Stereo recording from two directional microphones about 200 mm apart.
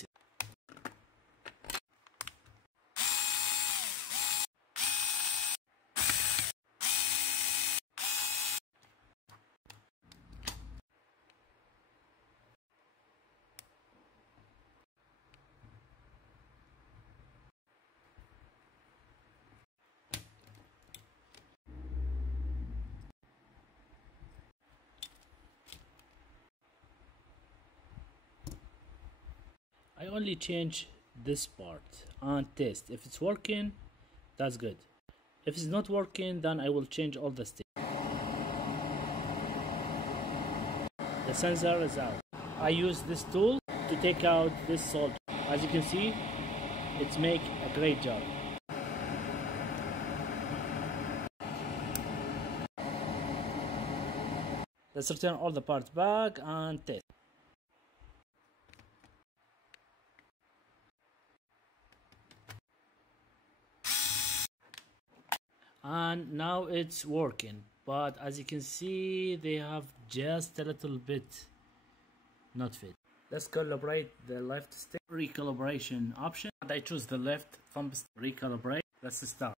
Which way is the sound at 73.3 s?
15° left (ahead or behind).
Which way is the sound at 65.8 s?
Centre (ahead or behind).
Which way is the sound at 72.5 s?
Centre (ahead or behind).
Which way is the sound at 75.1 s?
5° left (ahead or behind).